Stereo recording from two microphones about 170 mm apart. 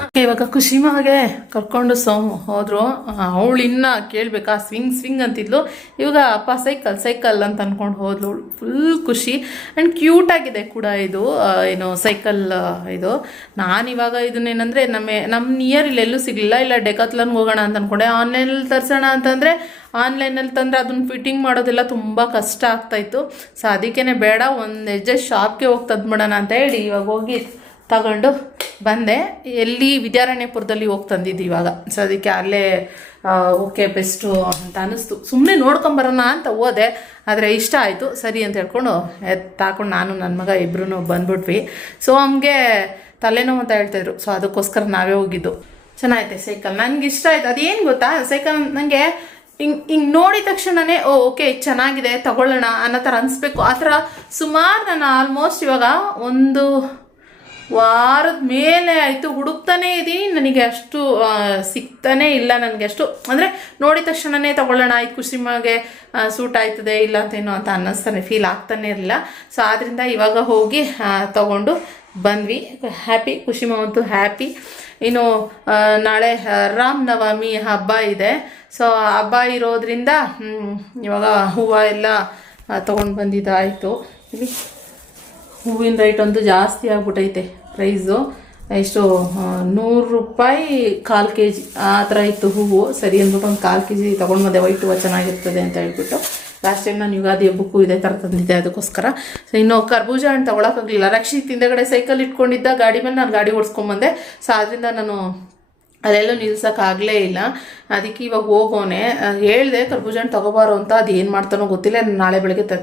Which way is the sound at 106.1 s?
Centre (ahead or behind).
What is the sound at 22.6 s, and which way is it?
A woman's voice, centre (ahead or behind).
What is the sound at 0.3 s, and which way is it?
Speech, 20° right (ahead or behind).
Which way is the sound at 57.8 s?
5° right (ahead or behind).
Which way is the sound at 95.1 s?
5° right (ahead or behind).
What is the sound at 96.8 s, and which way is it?
Speech, 10° right (ahead or behind).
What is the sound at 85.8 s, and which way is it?
A woman's voice, 10° right (ahead or behind).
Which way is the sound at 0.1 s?
5° right (ahead or behind).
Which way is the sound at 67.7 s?
Centre (ahead or behind).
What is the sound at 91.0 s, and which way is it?
Speech, 5° right (ahead or behind).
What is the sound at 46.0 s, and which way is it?
A woman's voice, centre (ahead or behind).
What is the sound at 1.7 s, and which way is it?
Speech, centre (ahead or behind).